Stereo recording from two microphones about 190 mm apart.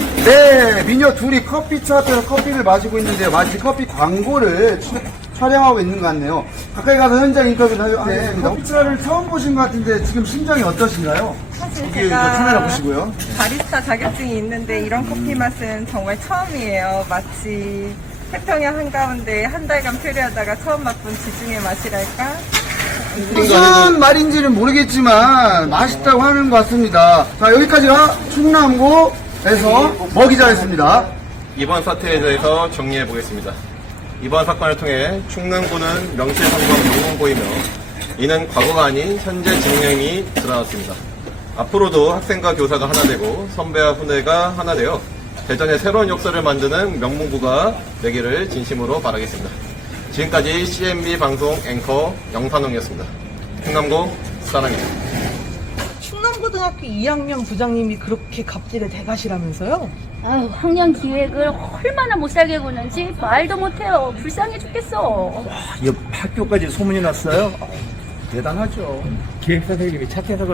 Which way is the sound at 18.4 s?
Centre (ahead or behind).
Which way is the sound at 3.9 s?
15° left (ahead or behind).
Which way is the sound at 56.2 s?
30° left (ahead or behind).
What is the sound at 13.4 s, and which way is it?
Speech, centre (ahead or behind).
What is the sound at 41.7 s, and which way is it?
A man's voice, centre (ahead or behind).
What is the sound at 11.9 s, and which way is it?
Speech, 5° left (ahead or behind).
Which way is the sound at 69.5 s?
60° left (ahead or behind).